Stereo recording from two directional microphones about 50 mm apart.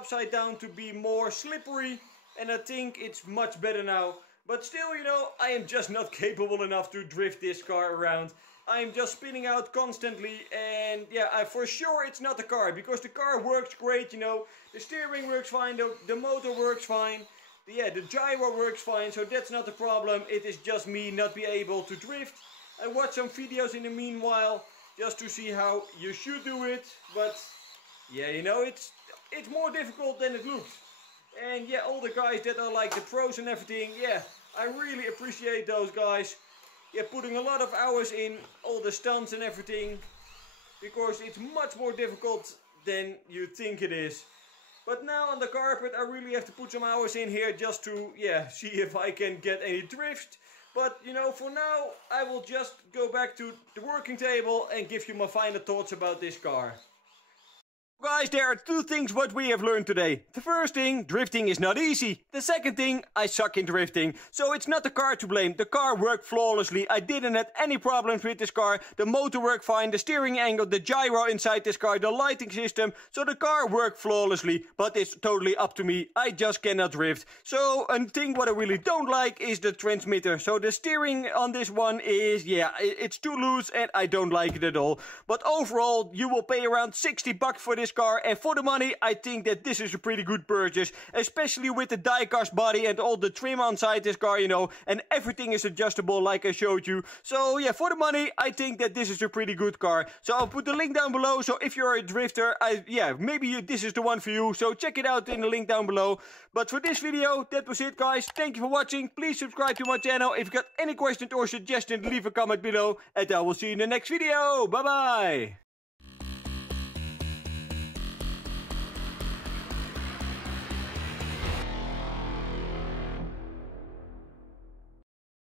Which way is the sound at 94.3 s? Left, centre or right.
Centre.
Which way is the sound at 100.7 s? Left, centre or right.
Centre.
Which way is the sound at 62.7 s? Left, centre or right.
Centre.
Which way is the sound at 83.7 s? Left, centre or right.
Left.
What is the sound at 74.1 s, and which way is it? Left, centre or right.
A man's voice, centre.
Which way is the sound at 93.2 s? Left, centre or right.
Centre.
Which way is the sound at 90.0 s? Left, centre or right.
Left.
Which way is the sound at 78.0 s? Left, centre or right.
Left.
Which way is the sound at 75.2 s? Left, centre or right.
Left.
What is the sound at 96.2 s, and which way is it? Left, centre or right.
Speech, left.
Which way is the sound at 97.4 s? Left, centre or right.
Centre.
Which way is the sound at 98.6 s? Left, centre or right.
Left.